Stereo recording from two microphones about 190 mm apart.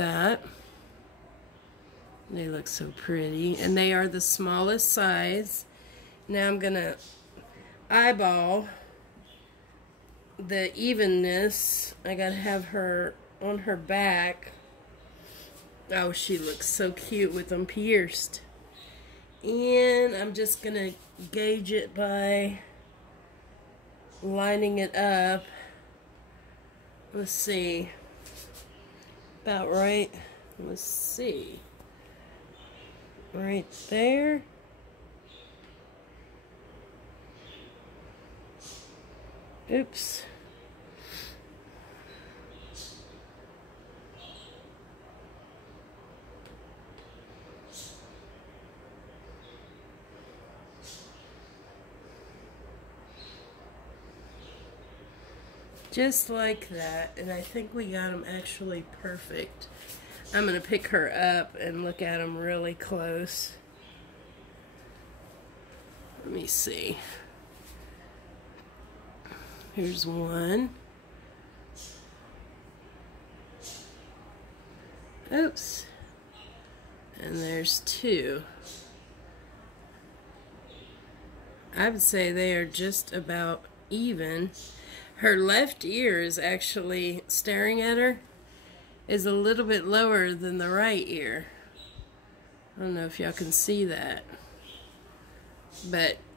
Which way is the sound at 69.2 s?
65° left (ahead or behind).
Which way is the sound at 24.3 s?
45° left (ahead or behind).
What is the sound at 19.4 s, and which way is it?
Speech, 60° left (ahead or behind).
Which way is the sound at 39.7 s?
55° left (ahead or behind).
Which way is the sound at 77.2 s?
60° left (ahead or behind).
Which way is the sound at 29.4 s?
60° left (ahead or behind).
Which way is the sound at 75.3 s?
60° left (ahead or behind).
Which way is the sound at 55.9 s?
60° left (ahead or behind).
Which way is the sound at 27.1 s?
60° left (ahead or behind).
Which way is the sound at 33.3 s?
55° left (ahead or behind).